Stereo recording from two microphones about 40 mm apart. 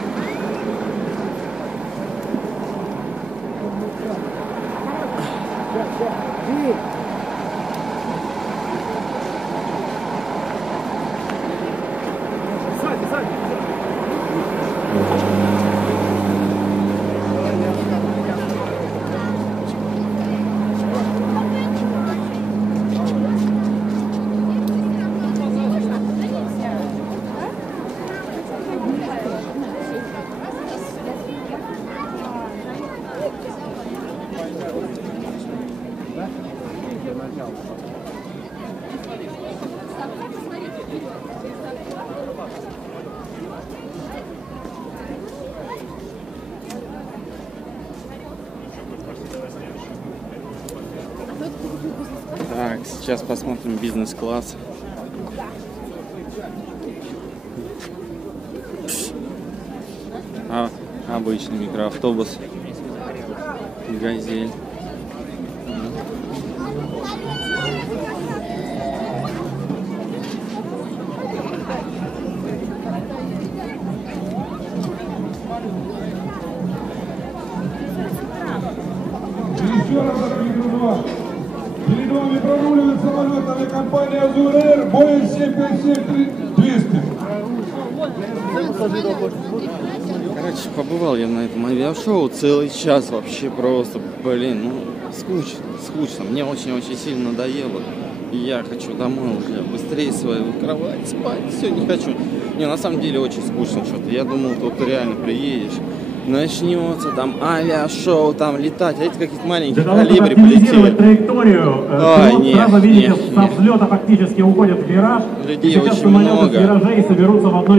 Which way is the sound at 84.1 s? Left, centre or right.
Centre.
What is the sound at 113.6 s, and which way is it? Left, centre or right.
A man's voice, left.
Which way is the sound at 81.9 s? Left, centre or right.
Centre.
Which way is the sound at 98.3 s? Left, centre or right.
Centre.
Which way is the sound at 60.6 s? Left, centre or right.
Centre.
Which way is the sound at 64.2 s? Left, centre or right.
Centre.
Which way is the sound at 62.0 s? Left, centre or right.
Centre.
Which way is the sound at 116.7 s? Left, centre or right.
Left.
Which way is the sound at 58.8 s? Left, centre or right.
Centre.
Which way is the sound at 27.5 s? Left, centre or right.
Right.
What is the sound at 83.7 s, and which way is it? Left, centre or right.
Speech, left.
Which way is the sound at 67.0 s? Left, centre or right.
Centre.